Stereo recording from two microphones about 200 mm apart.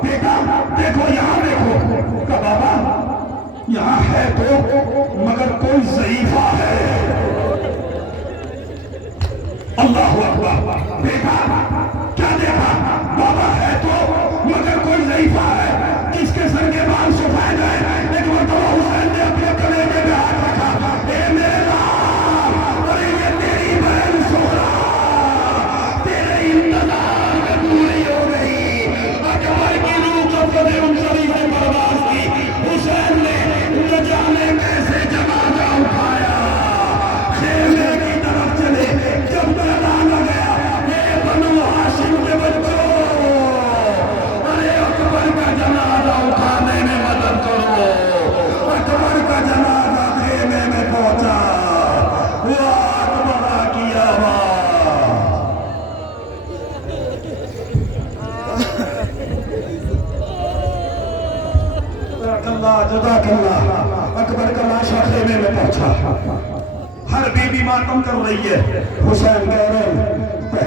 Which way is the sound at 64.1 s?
15° left (ahead or behind).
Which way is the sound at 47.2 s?
5° left (ahead or behind).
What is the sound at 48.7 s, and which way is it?
Music, 10° left (ahead or behind).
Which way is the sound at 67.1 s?
15° left (ahead or behind).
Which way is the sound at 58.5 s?
15° right (ahead or behind).